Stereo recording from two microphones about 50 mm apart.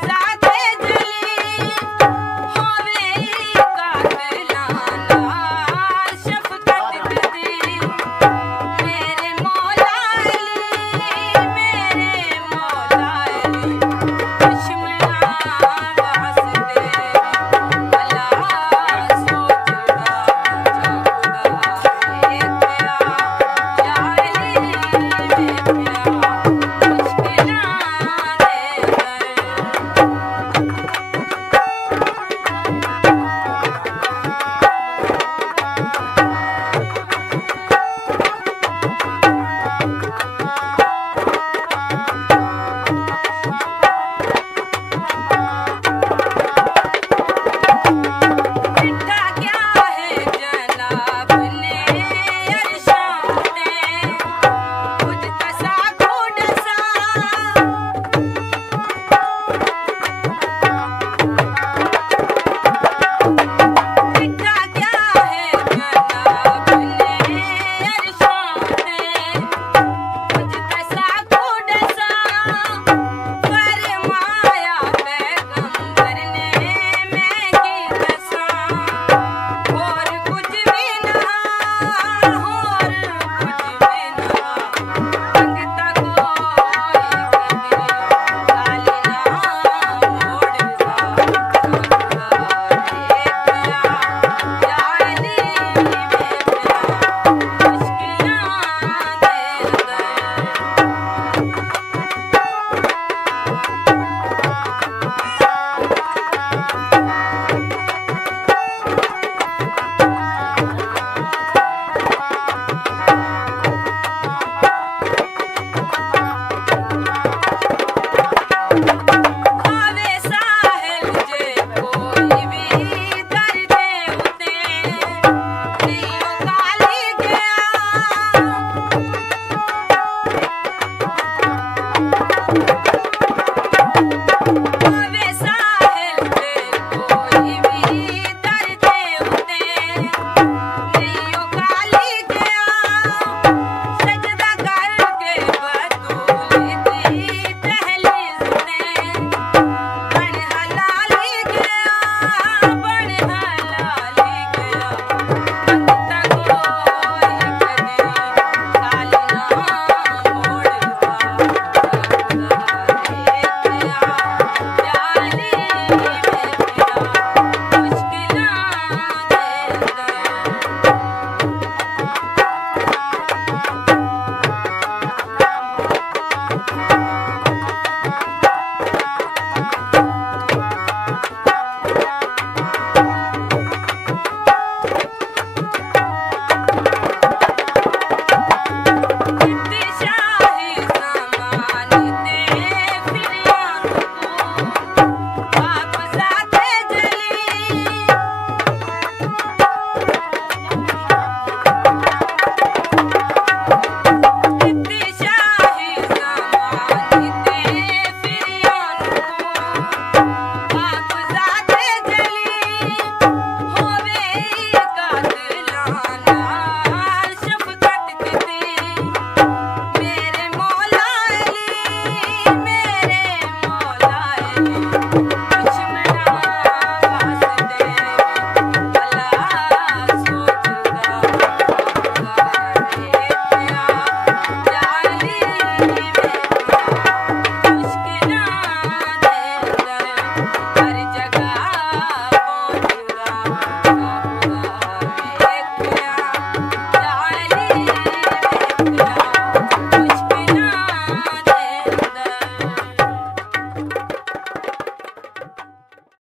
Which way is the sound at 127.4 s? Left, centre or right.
Centre.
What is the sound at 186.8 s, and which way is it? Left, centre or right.
Music, centre.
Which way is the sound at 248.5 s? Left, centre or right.
Centre.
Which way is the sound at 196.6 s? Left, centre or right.
Centre.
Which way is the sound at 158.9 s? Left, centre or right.
Centre.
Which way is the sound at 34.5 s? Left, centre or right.
Centre.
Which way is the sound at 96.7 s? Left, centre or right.
Centre.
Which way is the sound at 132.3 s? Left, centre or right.
Centre.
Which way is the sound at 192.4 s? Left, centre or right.
Centre.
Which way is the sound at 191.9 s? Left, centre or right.
Centre.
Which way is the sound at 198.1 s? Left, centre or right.
Right.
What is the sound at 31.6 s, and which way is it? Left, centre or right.
Music, centre.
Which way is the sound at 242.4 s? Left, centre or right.
Centre.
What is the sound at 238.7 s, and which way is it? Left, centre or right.
Tabla, centre.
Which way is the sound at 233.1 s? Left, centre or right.
Right.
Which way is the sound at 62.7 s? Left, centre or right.
Centre.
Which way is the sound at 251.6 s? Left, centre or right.
Centre.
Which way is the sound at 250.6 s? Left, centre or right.
Centre.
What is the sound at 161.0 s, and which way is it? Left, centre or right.
Tabla, centre.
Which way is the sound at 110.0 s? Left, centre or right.
Centre.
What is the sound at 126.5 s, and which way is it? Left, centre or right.
Music, centre.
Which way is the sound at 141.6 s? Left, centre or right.
Centre.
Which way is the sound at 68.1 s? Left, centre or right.
Centre.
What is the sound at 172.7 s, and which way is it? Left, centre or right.
Tabla, centre.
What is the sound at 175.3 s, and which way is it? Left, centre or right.
Music, centre.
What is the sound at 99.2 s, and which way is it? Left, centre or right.
Music, centre.